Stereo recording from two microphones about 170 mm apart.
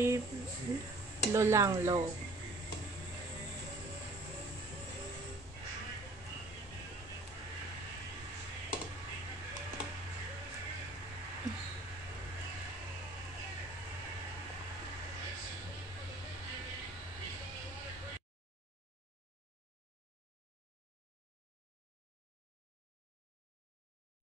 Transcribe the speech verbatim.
low lang, low.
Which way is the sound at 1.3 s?
15° right (ahead or behind).